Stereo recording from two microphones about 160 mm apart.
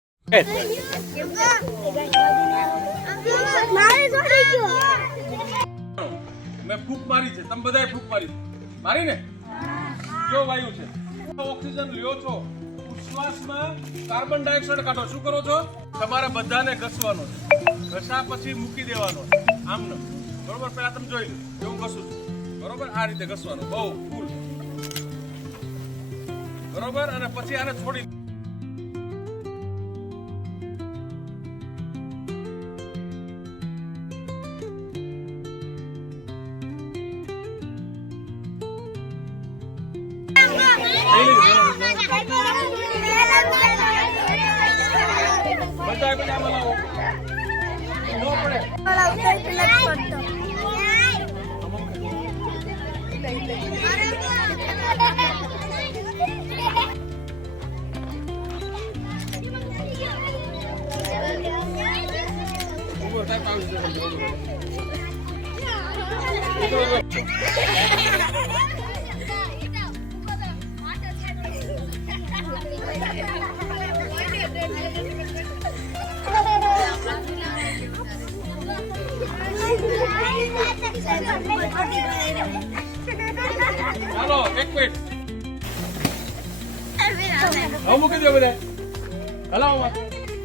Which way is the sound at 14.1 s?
30° right (ahead or behind).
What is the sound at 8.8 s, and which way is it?
Speech, 30° right (ahead or behind).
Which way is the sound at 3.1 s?
90° right.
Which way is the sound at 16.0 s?
5° right (ahead or behind).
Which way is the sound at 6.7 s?
45° right (ahead or behind).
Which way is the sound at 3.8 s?
15° right (ahead or behind).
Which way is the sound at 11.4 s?
25° right (ahead or behind).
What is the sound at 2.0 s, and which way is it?
Music, 45° left (ahead or behind).